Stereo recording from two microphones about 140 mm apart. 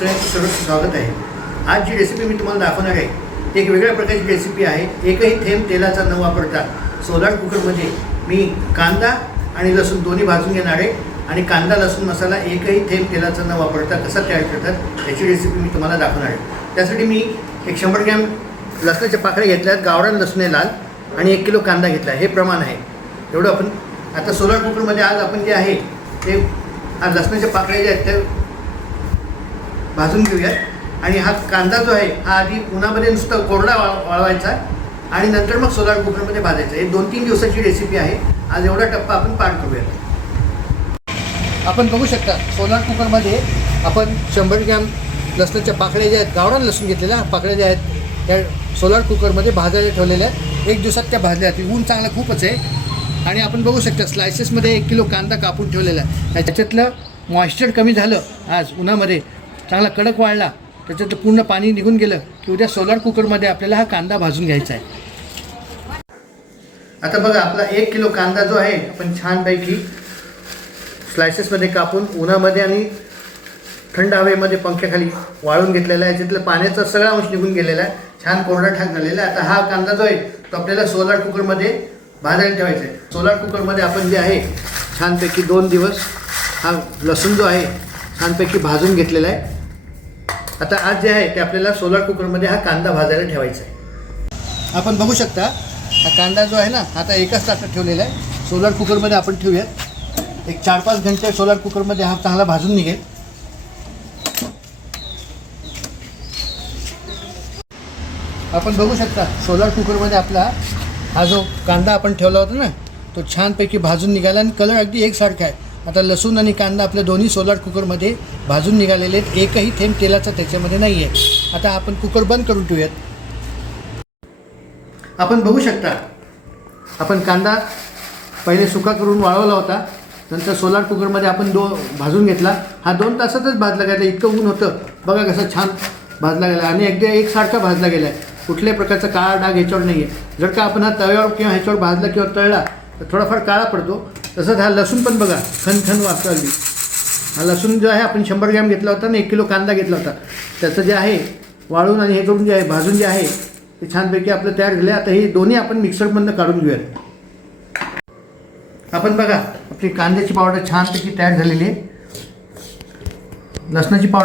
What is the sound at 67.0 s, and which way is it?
Speech, centre (ahead or behind).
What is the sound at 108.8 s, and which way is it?
Speech, 15° right (ahead or behind).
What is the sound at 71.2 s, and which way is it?
Speech, 15° left (ahead or behind).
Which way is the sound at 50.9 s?
55° right (ahead or behind).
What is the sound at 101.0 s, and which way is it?
Speech, 15° right (ahead or behind).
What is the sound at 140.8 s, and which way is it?
Speech, centre (ahead or behind).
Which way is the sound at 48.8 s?
40° right (ahead or behind).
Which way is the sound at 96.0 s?
15° right (ahead or behind).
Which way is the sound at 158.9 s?
5° left (ahead or behind).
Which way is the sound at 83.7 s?
5° left (ahead or behind).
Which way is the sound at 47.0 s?
45° right (ahead or behind).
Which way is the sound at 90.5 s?
10° left (ahead or behind).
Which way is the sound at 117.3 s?
45° right (ahead or behind).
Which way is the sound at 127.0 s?
5° right (ahead or behind).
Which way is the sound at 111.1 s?
45° right (ahead or behind).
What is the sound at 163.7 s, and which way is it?
Speech, 15° right (ahead or behind).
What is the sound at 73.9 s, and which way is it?
A man's voice, 15° left (ahead or behind).